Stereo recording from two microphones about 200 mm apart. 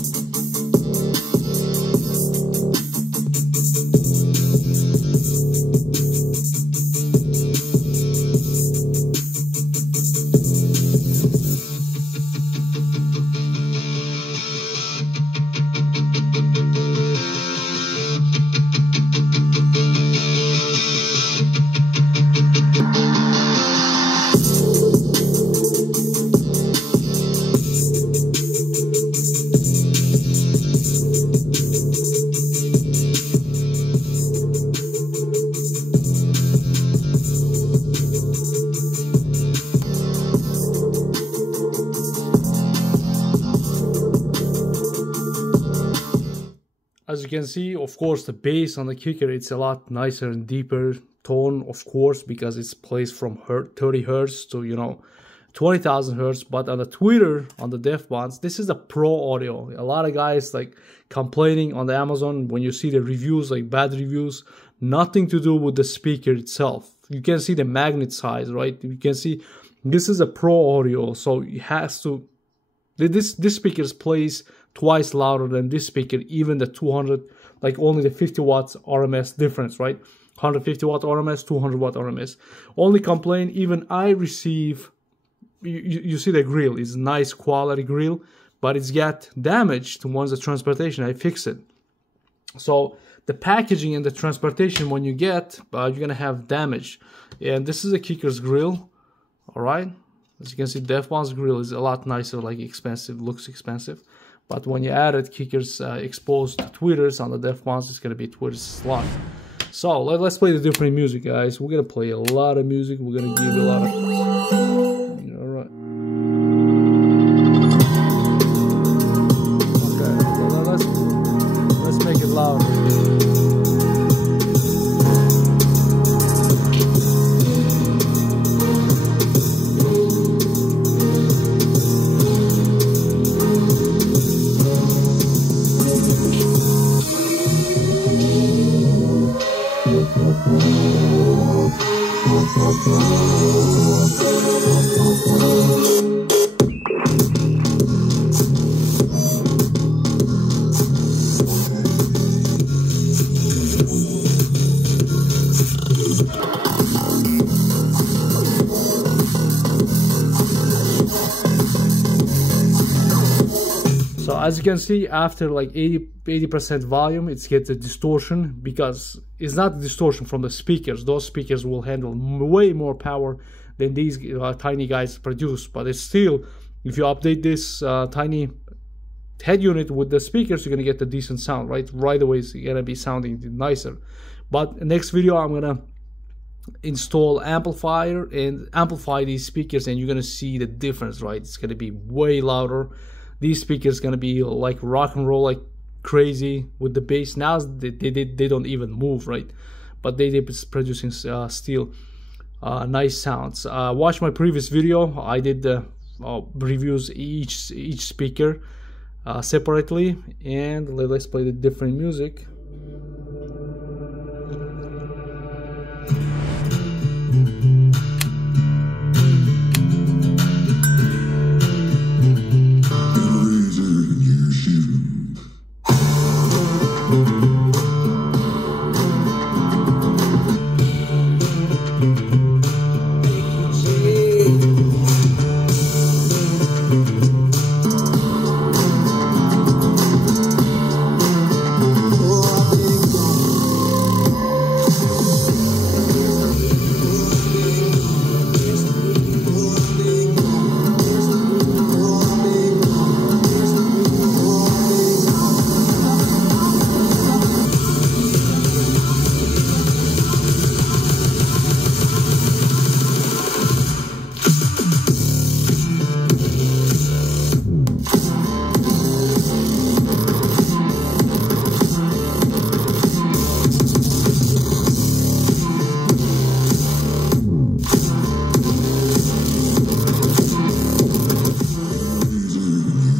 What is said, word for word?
As you can see, of course, the bass on the kicker, it's a lot nicer and deeper tone, of course, because it's placed from thirty hertz to, you know, twenty thousand hertz. But on the tweeter, on the Defbots, this is a pro audio. A lot of guys like complaining on the Amazon when you see the reviews, like bad reviews, nothing to do with the speaker itself. You can see the magnet size, right? You can see this is a pro audio, so it has to, this, this speaker plays twice louder than this speaker, even the two hundred, like only the fifty watts R M S difference, right? one hundred fifty watt R M S, two hundred watt R M S. Only complain, even I receive, you, you see the grill is nice quality grill, but it's got damaged once the transportation, I fix it. So the packaging and the transportation, when you get, uh, you're gonna have damage. And this is a Kicker's grill, all right? As you can see, Defbots grill is a lot nicer, like expensive, looks expensive. But when you added Kicker's uh, exposed tweeters on the Defbots, it's gonna be tweeters slot. So let, let's play the different music, guys. We're gonna play a lot of music. We're gonna give you a lot of. All right. Okay. Let's let's make it louder. So as you can see, after like eighty percent volume, it gets a distortion, because it's not a distortion from the speakers. Those speakers will handle way more power than these uh, tiny guys produce. But it's still, if you update this uh, tiny head unit with the speakers, you're gonna get the decent sound, right? Right away, it's gonna be sounding nicer. But next video, I'm gonna install amplifier and amplify these speakers, and you're gonna see the difference, right? It's gonna be way louder. These speakers gonna be like rock and roll, like crazy with the bass. Now they they, they don't even move, right? But they they producing uh, still uh, nice sounds. Uh, watch my previous video. I did the uh, reviews each each speaker uh, separately, and let, let's play the different music.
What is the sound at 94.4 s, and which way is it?
Speech, 5° left (ahead or behind).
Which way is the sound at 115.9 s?
25° right (ahead or behind).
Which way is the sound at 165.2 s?
10° left (ahead or behind).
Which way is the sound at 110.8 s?
40° left (ahead or behind).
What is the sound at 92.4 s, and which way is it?
Speech, 20° left (ahead or behind).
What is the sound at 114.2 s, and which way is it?
Music, 20° right (ahead or behind).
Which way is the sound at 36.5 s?
30° left (ahead or behind).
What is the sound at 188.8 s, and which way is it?
Speech, centre (ahead or behind).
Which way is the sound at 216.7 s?
30° left (ahead or behind).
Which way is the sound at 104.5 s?
15° left (ahead or behind).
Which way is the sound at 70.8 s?
5° right (ahead or behind).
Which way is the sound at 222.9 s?
20° right (ahead or behind).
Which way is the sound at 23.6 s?
20° right (ahead or behind).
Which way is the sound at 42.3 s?
20° right (ahead or behind).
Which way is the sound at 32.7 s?
30° left (ahead or behind).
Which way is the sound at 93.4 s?
5° left (ahead or behind).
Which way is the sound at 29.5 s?
30° left (ahead or behind).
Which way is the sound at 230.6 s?
30° left (ahead or behind).